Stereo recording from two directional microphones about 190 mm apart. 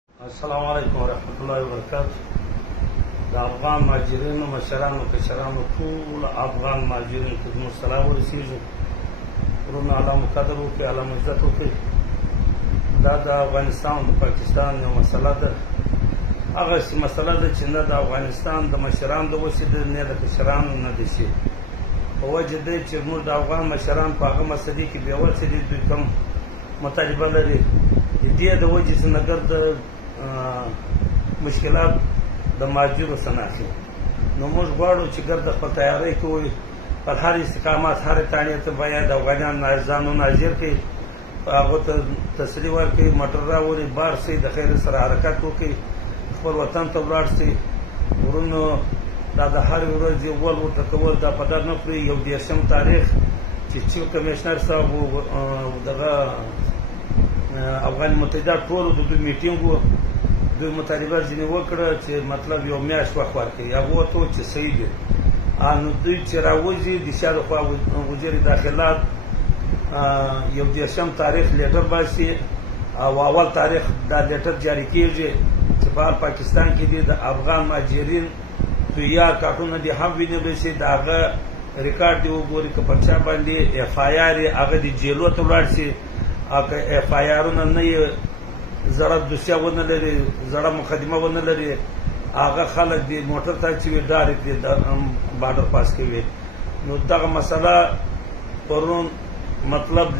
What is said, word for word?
السلام عليكم ورحمة الله وبركاته. أفغان مهاجرين ومشران وكشران وطول أفغان مهاجرين كدم السلام ورسيجو ورنا على مقدر وكي على مجدد وكي دا دا أفغانستان و پاکستان یو مسله ده. هغه مسله ده چې نه د افغانستان د مشران د وسې ده نه د کشرانو نه ده شي په وجه دی چې موږ د افغان مشران په هغه مسلې کې بې وسې دي. دوی کوم مطالبه لري د دې د وجې څخه نګر د مشکلات د مهاجرو سناخي نو موږ غواړو چې ګرد خپل تیاری کوي پر هر استقامت هر تانیه ته باید افغانان ناظرانو ناظر کوي هغه ته تسلیح ورکړي موټر راوړي بار سي د خیر سره حرکت وکړي خپل وطن ته ولاړ سي. ورونو دا د هر ورځ یو ول وټکول دا په در نه پرې یو دیرشم تاریخ چې چیف کمشنر صاحب دغه افغان متحده ټولو د دوی میټینګ و دوی مطالبه ځینې وکړه چې مطلب یو میاشت وخت ورکړي هغه ورته وویل چې صحیح دی. نو دوی چې راوځي د شاوخوا وزیر داخلات یو دیرشم تاریخ لیټر باسي او اول تاریخ دا لیټر جاری کیږي چې په پاکستان کې دي د افغان مهاجرین تویا کارتونه دي هم ویني شي د هغه ریکارډ دی وګوري که په چا باندې اف آی آر هغه د جیلو ته ولاړ شي هغه اف آی آرونه نه یې زړه دوسیه ونه لري زړه مقدمه ونه لري هغه خلک د موټر ته چې وي ډایرکټ د بارډر پاس کوي. نو دغه مسله پرون مطلب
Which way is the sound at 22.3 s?
15° left (ahead or behind).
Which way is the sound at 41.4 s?
15° left (ahead or behind).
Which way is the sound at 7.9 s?
15° left (ahead or behind).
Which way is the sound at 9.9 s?
15° left (ahead or behind).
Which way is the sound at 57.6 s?
15° left (ahead or behind).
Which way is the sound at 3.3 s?
15° left (ahead or behind).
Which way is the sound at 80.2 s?
15° left (ahead or behind).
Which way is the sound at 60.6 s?
15° left (ahead or behind).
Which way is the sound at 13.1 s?
15° left (ahead or behind).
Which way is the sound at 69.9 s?
15° left (ahead or behind).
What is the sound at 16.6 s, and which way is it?
A man's voice, 15° left (ahead or behind).